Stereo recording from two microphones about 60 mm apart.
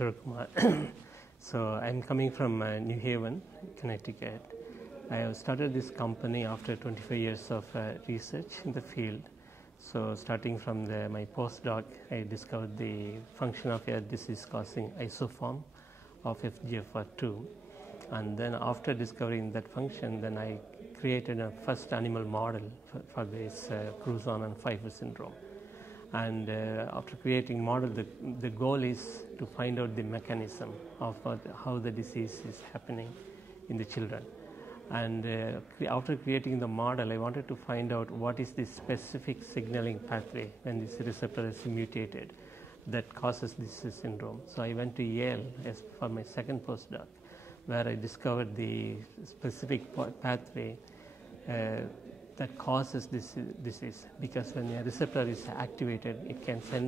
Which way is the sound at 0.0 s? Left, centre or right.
Left.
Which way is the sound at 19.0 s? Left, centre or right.
Left.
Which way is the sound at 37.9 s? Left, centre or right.
Left.